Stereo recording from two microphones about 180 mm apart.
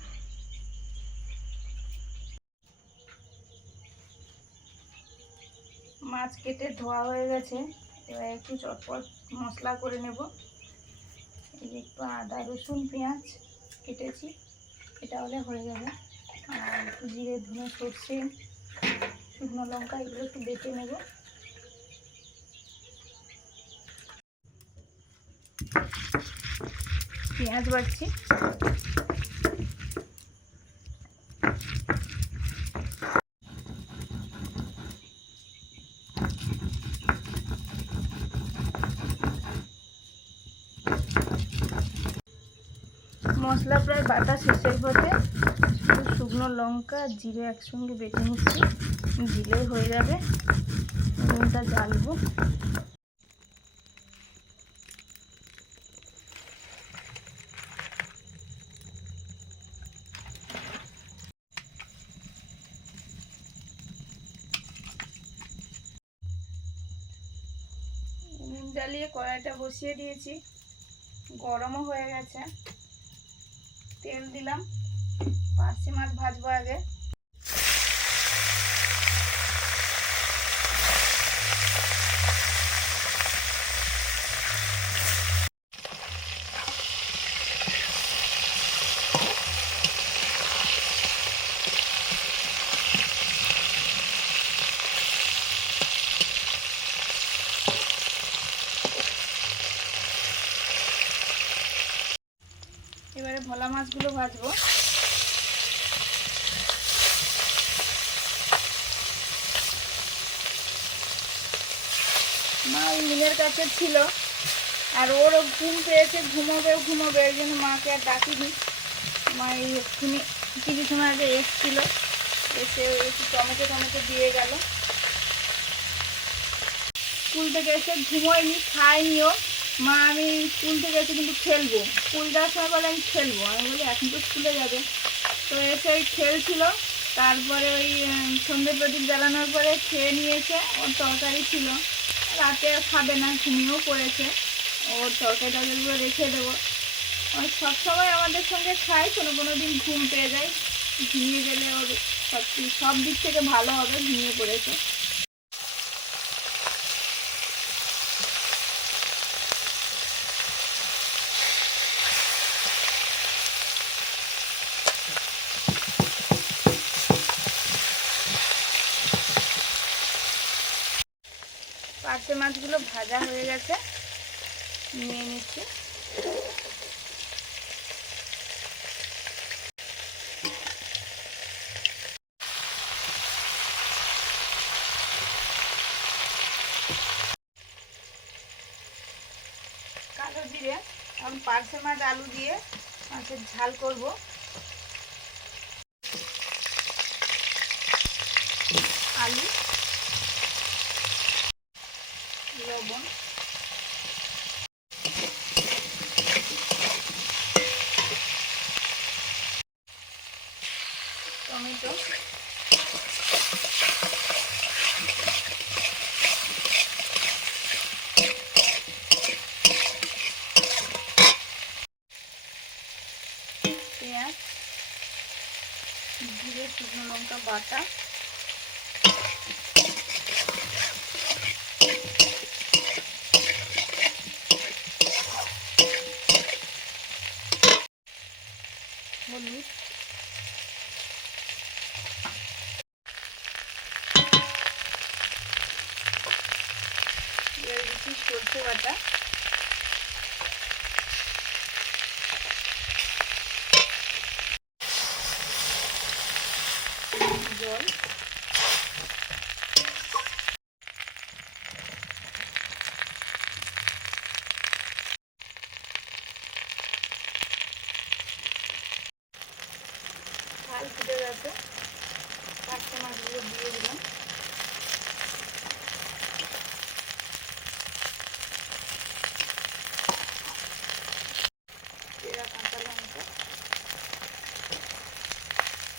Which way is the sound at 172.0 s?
10° right (ahead or behind).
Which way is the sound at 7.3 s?
35° left (ahead or behind).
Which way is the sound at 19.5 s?
30° left (ahead or behind).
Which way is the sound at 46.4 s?
20° left (ahead or behind).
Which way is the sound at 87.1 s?
5° left (ahead or behind).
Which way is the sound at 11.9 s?
25° left (ahead or behind).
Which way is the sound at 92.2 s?
5° left (ahead or behind).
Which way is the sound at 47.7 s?
20° left (ahead or behind).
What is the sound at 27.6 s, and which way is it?
Speech, 10° left (ahead or behind).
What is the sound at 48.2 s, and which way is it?
Speech, 10° left (ahead or behind).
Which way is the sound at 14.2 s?
25° left (ahead or behind).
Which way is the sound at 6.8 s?
25° left (ahead or behind).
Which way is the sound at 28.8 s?
5° left (ahead or behind).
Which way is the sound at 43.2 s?
10° left (ahead or behind).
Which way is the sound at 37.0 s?
20° left (ahead or behind).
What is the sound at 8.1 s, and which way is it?
Speech, 20° left (ahead or behind).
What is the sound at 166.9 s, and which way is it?
Frying, 20° left (ahead or behind).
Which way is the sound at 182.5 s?
25° left (ahead or behind).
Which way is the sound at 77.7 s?
Centre (ahead or behind).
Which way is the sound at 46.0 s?
10° left (ahead or behind).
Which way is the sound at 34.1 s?
10° left (ahead or behind).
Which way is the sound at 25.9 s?
Centre (ahead or behind).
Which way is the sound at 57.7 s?
10° right (ahead or behind).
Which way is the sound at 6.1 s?
15° left (ahead or behind).